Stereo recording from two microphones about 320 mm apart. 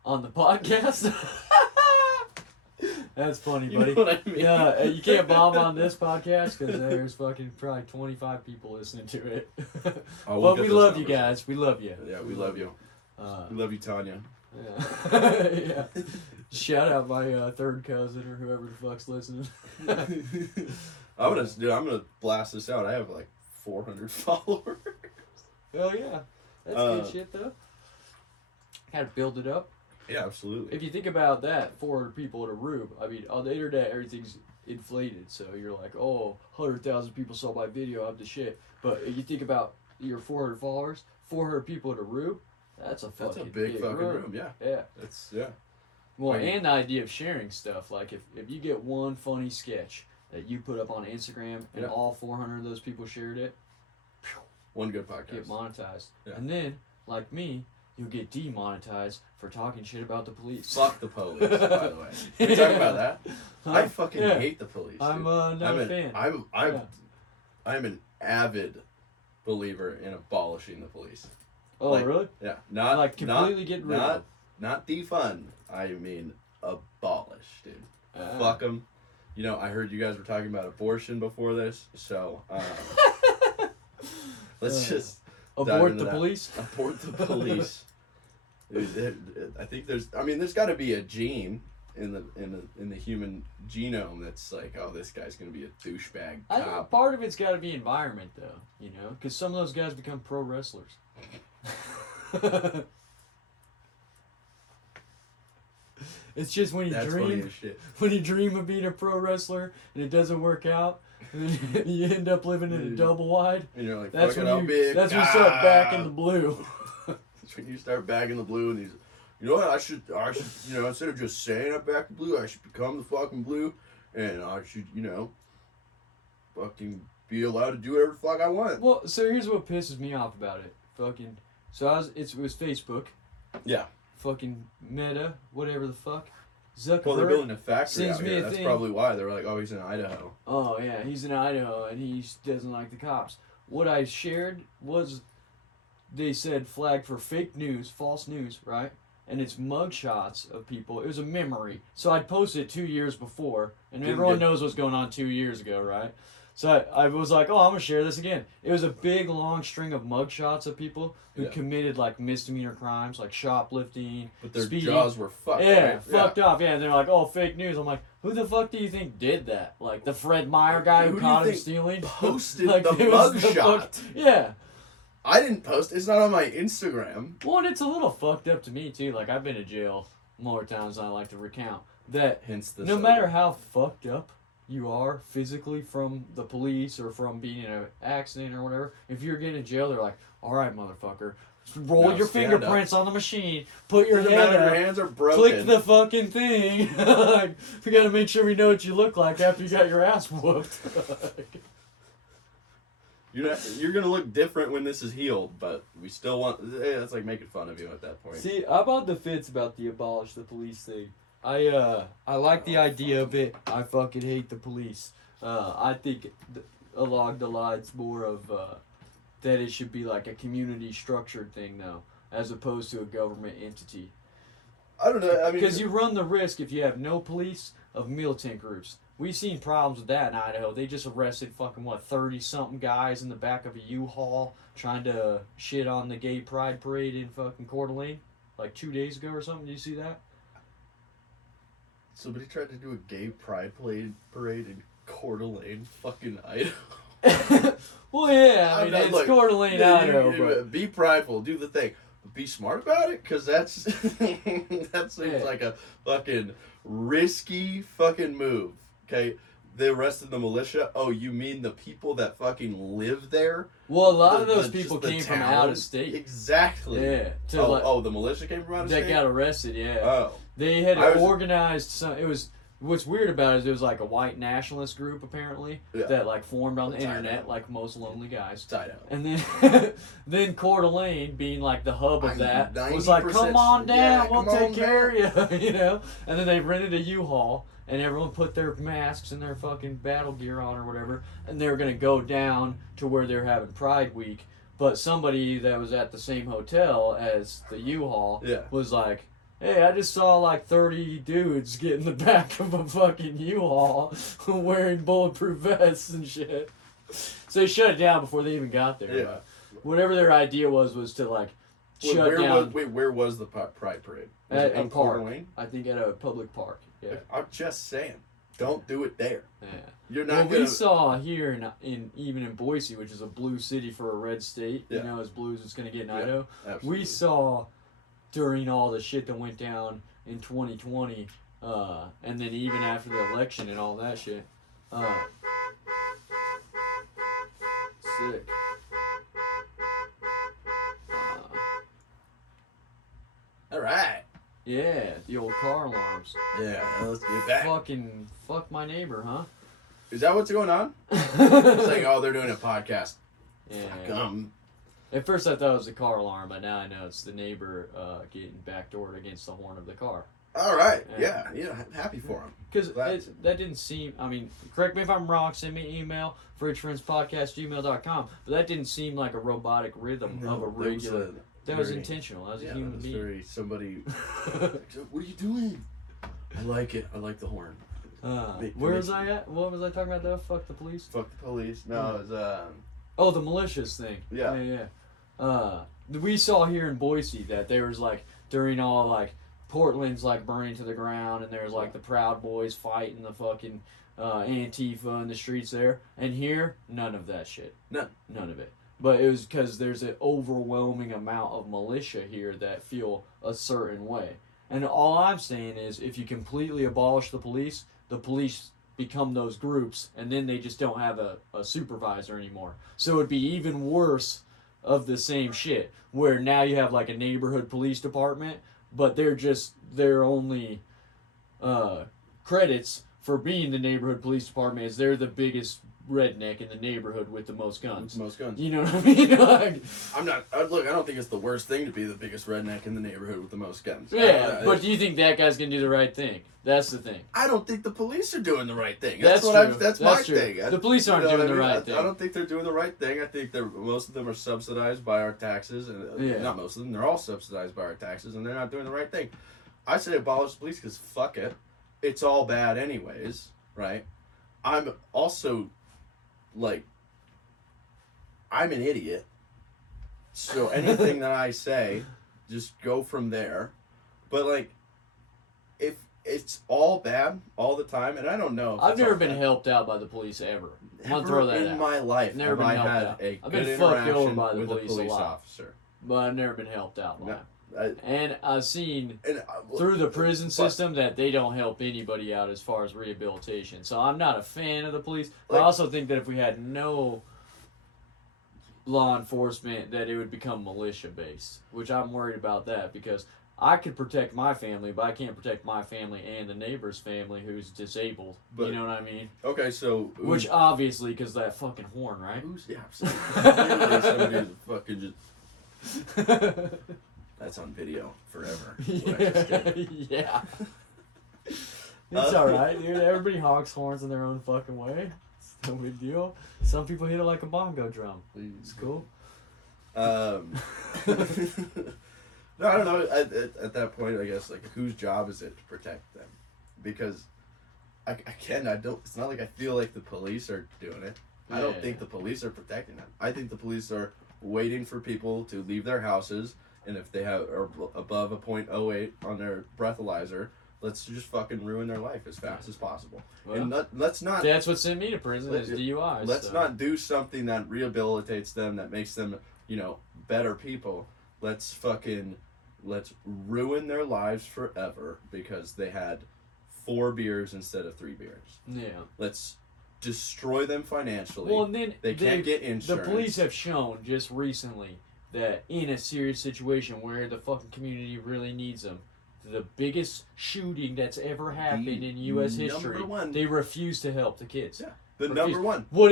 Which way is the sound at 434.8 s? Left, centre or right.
Centre.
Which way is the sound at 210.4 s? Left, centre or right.
Left.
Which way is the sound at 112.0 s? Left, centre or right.
Centre.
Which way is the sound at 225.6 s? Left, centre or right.
Centre.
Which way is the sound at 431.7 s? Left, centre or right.
Centre.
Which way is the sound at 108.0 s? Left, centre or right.
Centre.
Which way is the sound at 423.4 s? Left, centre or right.
Centre.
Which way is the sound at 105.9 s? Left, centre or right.
Centre.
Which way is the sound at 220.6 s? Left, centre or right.
Centre.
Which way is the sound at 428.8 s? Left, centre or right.
Centre.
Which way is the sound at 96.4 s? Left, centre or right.
Centre.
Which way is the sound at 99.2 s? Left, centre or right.
Centre.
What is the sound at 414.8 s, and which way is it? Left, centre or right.
Speech, centre.